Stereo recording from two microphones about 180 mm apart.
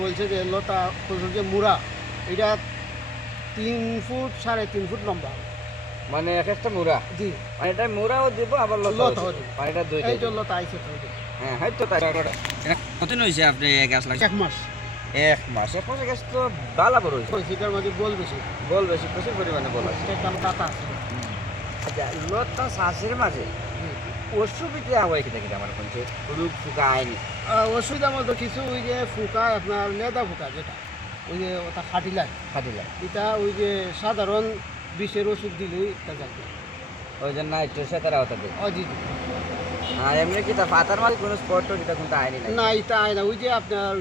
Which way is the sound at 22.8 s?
20° right (ahead or behind).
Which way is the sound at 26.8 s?
20° right (ahead or behind).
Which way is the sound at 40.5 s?
20° right (ahead or behind).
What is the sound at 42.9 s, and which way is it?
Speech, 5° right (ahead or behind).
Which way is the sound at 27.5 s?
5° right (ahead or behind).